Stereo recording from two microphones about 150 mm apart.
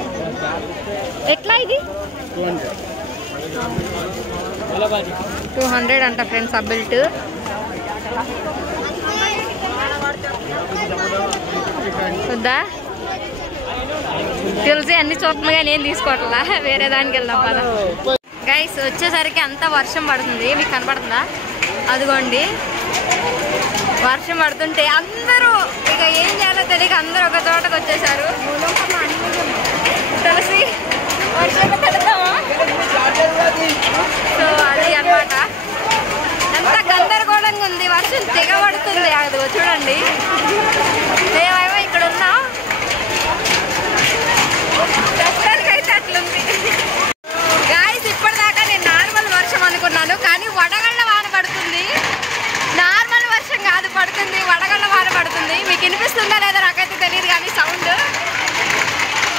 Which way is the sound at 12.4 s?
10° right (ahead or behind).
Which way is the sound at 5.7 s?
30° right (ahead or behind).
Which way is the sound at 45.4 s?
15° right (ahead or behind).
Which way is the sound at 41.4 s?
Centre (ahead or behind).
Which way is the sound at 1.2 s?
45° right (ahead or behind).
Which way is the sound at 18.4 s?
5° left (ahead or behind).